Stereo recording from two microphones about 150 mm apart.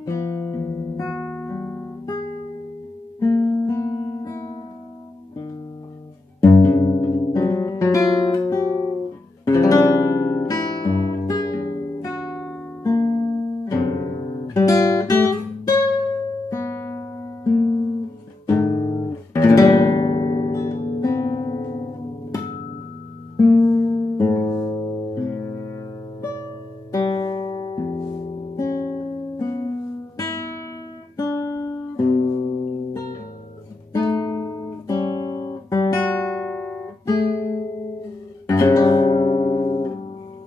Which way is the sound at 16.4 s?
15° left (ahead or behind).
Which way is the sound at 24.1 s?
20° left (ahead or behind).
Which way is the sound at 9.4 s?
20° left (ahead or behind).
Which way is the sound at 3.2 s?
20° left (ahead or behind).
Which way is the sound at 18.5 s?
25° left (ahead or behind).